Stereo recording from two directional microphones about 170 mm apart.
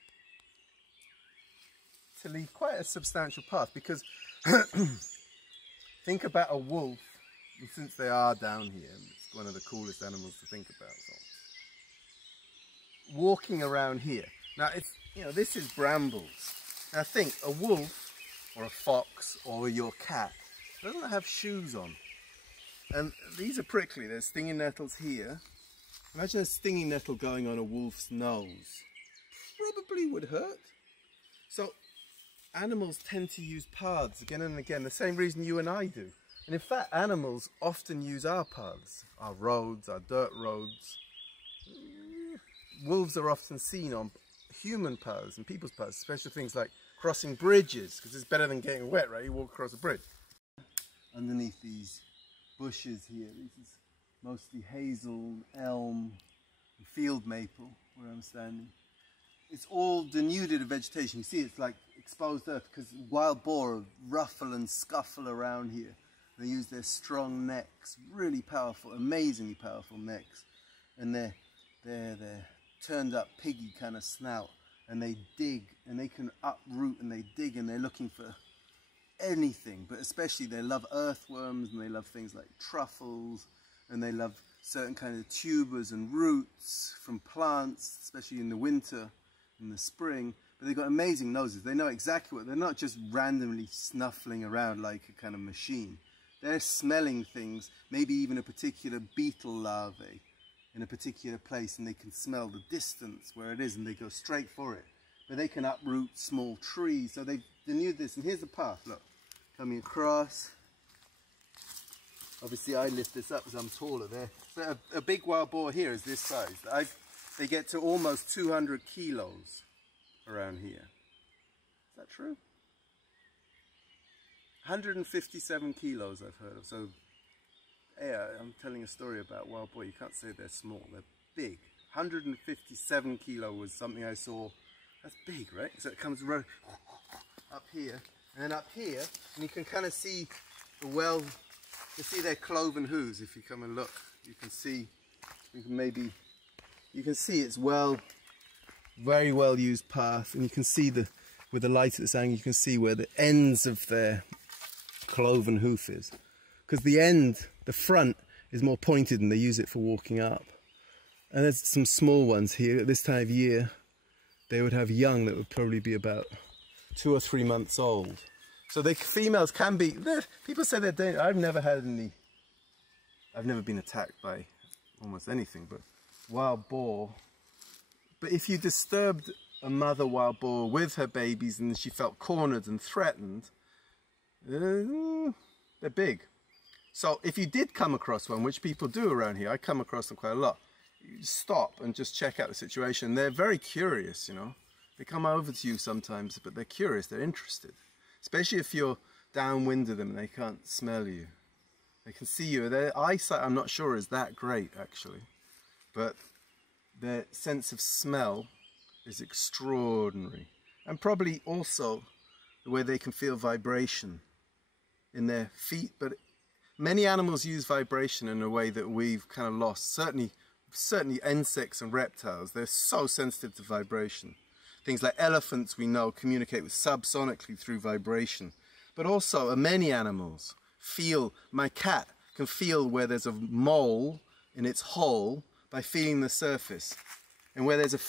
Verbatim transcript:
to leave quite a substantial path, because think about a wolf, and since they are down here, it's one of the coolest animals to think about. So, walking around here. Now, it's, you know, this is brambles. Now think, a wolf or a fox or your cat doesn't have shoes on. And these are prickly. There's stinging nettles here. Imagine a stinging nettle going on a wolf's nose. Probably would hurt. So animals tend to use paths again and again, the same reason you and I do. And in fact, animals often use our paths, our roads, our dirt roads. Wolves are often seen on human paths and people's paths, especially things like crossing bridges, because it's better than getting wet, right? You walk across a bridge. Underneath these bushes here, this is mostly hazel, elm, and field maple, where I'm standing. It's all denuded of vegetation. You see, it's like exposed earth, because wild boar ruffle and scuffle around here. They use their strong necks, really powerful, amazingly powerful necks, and their their their turned up piggy kind of snout, and they dig, and they can uproot, and they dig, and they're looking for anything, but especially they love earthworms, and they love things like truffles, and they love certain kinds of tubers and roots from plants, especially in the winter, in the spring. But they've got amazing noses. They know exactly what, they're not just randomly snuffling around like a kind of machine. They're smelling things, maybe even a particular beetle larvae in a particular place, and they can smell the distance where it is, and they go straight for it. But they can uproot small trees, so they've denuded this. And here's the path, look, coming across. Obviously I lift this up as I'm taller there. But a, a big wild boar here is this size. I've, they get to almost two hundred kilos around here. Is that true? one hundred fifty-seven kilos I've heard of. So yeah, I'm telling a story about wild boar. You can't say they're small, they're big. one hundred fifty-seven kilo was something I saw. That's big, right? So it comes right up here, and then up here, and you can kind of see the well, you see their cloven hooves. If you come and look, you can see, you can maybe, you can see it's well, very well used path, and you can see the, with the light at this angle, you can see where the ends of their cloven hoof is. Because the end, the front, is more pointed, and they use it for walking up. And there's some small ones here. At this time of year, they would have young that would probably be about two or three months old. So the females can be, people say they're dangerous. I've never had any, I've never been attacked by almost anything, but wild boar. But if you disturbed a mother wild boar with her babies and she felt cornered and threatened, uh, they're big. So if you did come across one, which people do around here, I come across them quite a lot, you stop and just check out the situation. They're very curious, you know. They come over to you sometimes, but they're curious, they're interested. Especially if you're downwind of them and they can't smell you. They can see you. Their eyesight, I'm not sure, is that great, actually. But their sense of smell is extraordinary. And probably also the way they can feel vibration in their feet, but many animals use vibration in a way that we've kind of lost. Certainly, certainly insects and reptiles, they're so sensitive to vibration. Things like elephants, we know, communicate with subsonically through vibration. But also, many animals feel, my cat can feel where there's a mole in its hole by feeling the surface. And where there's a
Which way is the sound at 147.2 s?
20° right (ahead or behind).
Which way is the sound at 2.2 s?
10° left (ahead or behind).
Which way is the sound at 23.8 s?
5° left (ahead or behind).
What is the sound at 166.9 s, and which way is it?
Speech, 40° right (ahead or behind).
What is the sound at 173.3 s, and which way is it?
Speech, 10° left (ahead or behind).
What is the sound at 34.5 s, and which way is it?
Speech, 15° left (ahead or behind).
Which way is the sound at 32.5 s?
65° left (ahead or behind).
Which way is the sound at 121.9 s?
15° right (ahead or behind).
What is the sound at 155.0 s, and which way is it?
Speech, 50° right (ahead or behind).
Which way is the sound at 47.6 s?
5° left (ahead or behind).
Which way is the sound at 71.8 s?
15° left (ahead or behind).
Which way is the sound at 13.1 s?
10° left (ahead or behind).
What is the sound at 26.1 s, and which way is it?
Speech, 35° left (ahead or behind).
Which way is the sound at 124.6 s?
15° right (ahead or behind).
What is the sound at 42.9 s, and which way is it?
Speech, 15° left (ahead or behind).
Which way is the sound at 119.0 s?
15° right (ahead or behind).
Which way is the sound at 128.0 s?
15° right (ahead or behind).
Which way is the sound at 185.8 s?
Centre (ahead or behind).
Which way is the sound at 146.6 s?
15° right (ahead or behind).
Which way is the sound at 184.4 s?
5° right (ahead or behind).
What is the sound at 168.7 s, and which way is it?
Speech, 25° right (ahead or behind).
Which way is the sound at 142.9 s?
5° right (ahead or behind).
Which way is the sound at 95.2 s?
20° left (ahead or behind).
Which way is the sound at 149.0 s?
35° right (ahead or behind).